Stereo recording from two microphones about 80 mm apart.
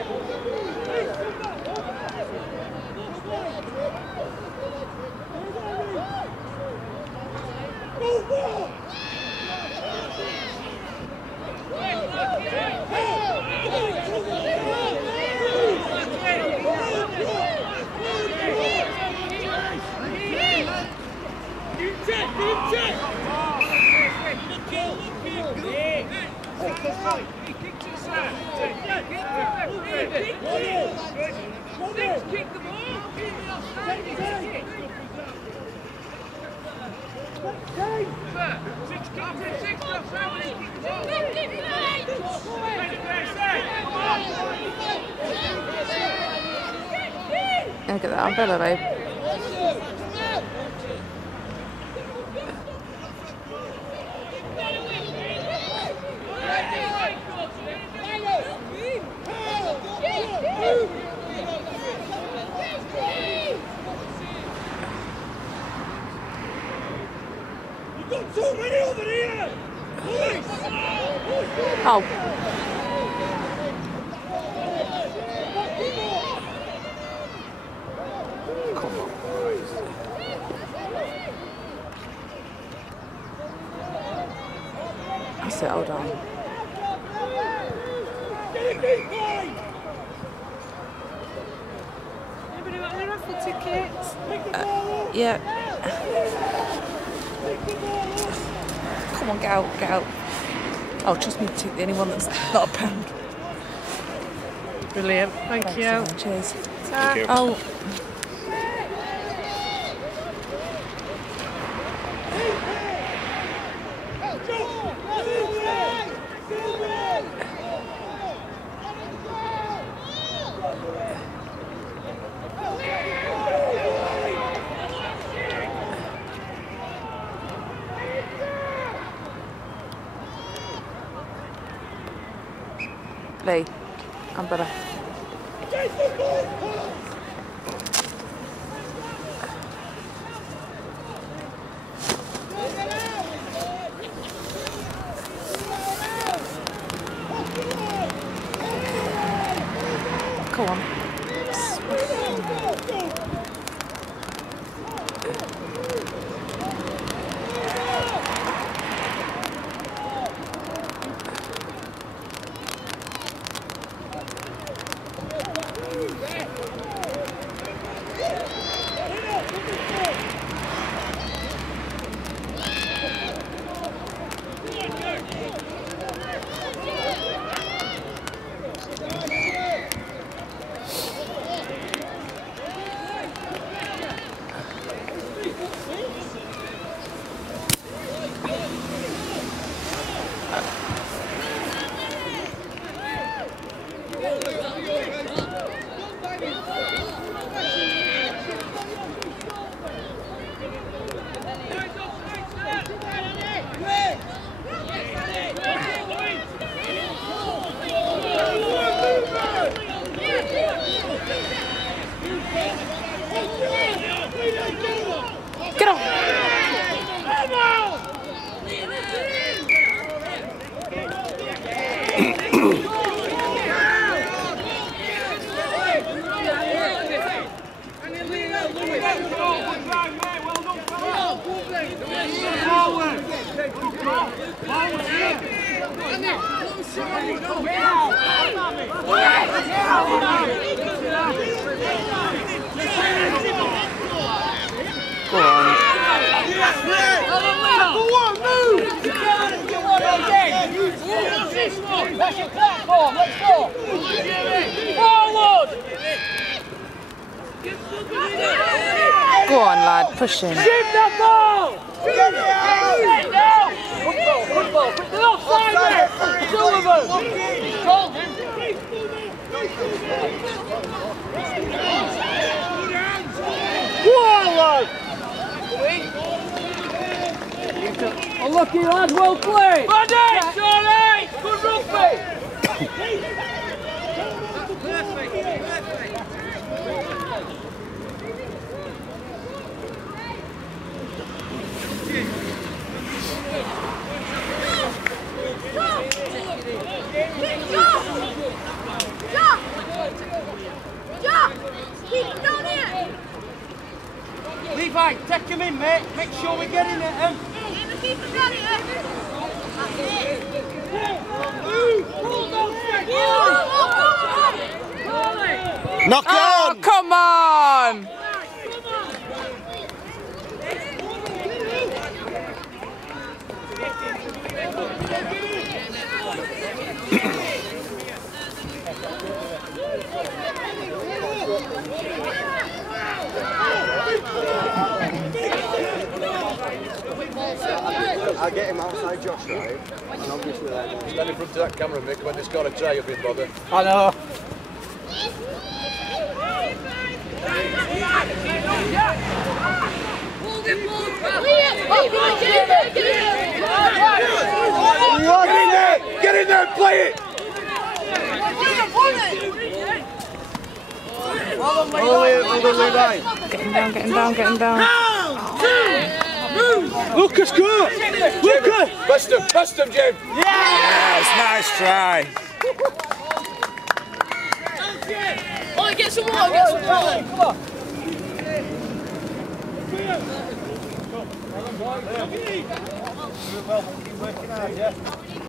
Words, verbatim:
Eikä tää on pelevei. Au. Settle down. Anybody want any raffle tickets? Uh, yeah. Come on, get out, get out. Oh, trust me to take the only one that's not a pound. Brilliant, thank Thanks, you. Everyone. Cheers. Thank you. Oh. Lee, I'm better. Come on. Get off! Go on. Go on, move! That's your platform, let's go! Forward! Go on, lad, push him. Shoot the ball! Shoot it out! Football, football, put the offside there! Two of them! Go! Forward! Unlucky lad, well played! Buddy! Johnny! Good rugby! Levi, take him in, mate. Make sure we're getting at him. Keep him on it. Knock it on! Oh, come on! I'll get him outside Josh, right? And obviously then... Stand in front of that camera, Mick, when they score a try, you'll be bothered. I know. Get in there! Get in there and play it! Get him down, get him down, get him down. Lucas, go! Lucas! Bust him, bust him, Jim! Yes, nice try! Oh, get some water, get some water! Come on! Well, working hard, yeah?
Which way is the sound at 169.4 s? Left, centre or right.
Centre.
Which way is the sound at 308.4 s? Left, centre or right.
Centre.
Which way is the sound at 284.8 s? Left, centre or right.
Centre.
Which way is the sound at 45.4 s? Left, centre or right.
Centre.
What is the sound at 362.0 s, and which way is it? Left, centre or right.
Speech, centre.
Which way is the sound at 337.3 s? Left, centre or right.
Centre.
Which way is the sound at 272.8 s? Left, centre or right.
Centre.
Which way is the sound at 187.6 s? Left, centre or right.
Centre.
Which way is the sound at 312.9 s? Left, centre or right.
Centre.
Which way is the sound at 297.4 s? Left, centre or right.
Centre.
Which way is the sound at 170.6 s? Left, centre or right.
Centre.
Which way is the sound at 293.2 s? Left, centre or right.
Centre.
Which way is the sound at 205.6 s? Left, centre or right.
Centre.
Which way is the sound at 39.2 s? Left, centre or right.
Centre.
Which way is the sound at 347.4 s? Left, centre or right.
Centre.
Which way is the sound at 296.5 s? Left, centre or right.
Centre.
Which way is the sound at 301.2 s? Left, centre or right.
Centre.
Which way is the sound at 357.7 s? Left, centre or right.
Centre.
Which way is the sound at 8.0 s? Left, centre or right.
Centre.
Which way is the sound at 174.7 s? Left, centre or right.
Centre.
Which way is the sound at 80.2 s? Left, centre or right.
Centre.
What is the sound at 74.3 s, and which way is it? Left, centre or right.
Run, centre.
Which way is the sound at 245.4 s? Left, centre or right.
Centre.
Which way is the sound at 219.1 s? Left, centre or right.
Centre.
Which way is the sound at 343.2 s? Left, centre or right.
Centre.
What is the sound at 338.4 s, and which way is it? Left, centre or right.
Run, centre.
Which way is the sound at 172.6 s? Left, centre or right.
Centre.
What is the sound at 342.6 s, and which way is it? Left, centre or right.
Speech, centre.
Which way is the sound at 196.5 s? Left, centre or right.
Centre.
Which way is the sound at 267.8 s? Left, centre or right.
Centre.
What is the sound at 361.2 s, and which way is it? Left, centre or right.
Run, centre.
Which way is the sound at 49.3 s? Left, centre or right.
Centre.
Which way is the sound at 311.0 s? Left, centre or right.
Centre.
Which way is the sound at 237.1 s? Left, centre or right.
Centre.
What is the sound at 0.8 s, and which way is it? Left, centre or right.
Run, centre.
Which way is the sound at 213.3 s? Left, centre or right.
Centre.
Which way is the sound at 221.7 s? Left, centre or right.
Centre.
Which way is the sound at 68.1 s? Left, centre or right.
Centre.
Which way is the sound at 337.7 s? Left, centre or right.
Centre.